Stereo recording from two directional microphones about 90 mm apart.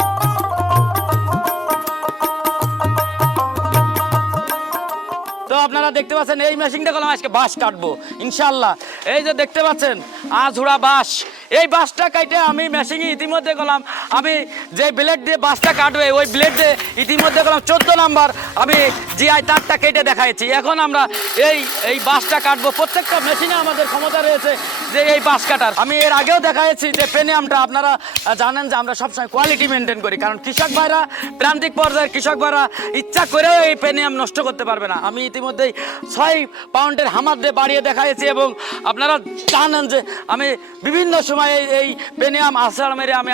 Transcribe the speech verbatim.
তো আপনারা দেখতে পাচ্ছেন এই মেশিনটা করলাম আজকে বাঁশ কাটবো ইনশাল্লাহ। এই যে দেখতে পাচ্ছেন আঝুড়া বাঁশ, এই বাঁশটা কাটে আমি মেশিনে ইতিমধ্যে করলাম আমি যে ব্লেড দিয়ে বাঁশটা কাটবে ওই ব্লেড দিয়ে ইতিমধ্যে করলাম চোদ্দ নাম্বার আমি জিআই তারটা কেটে দেখাইছি। এখন আমরা এই এই বাঁশটা কাটবো। প্রত্যেকটা মেশিনে আমাদের ক্ষমতা রয়েছে যে এই বাঁশ কাটার। আমি এর আগেও দেখাইছি যে প্রিমিয়ামটা আপনারা জানেন যে আমরা সবসময় কোয়ালিটি মেনটেন করি, কারণ কৃষক ভাইরা প্রান্তিক পর্যায়ের কৃষক ভাইরা ইচ্ছা করেও এই প্রিমিয়াম নষ্ট করতে পারবে না। আমি ইতিমধ্যেই ছয় পাউন্ডের হামার দিয়ে বাড়িয়ে দেখাইছি এবং আপনারা জানেন যে আমি বিভিন্ন সময় এই প্রিমিয়াম আসার মেরে আমি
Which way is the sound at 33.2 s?
10° right (ahead or behind).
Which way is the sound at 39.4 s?
90° right.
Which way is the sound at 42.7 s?
15° right (ahead or behind).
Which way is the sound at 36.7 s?
60° right (ahead or behind).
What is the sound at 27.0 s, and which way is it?
Speech, 45° right (ahead or behind).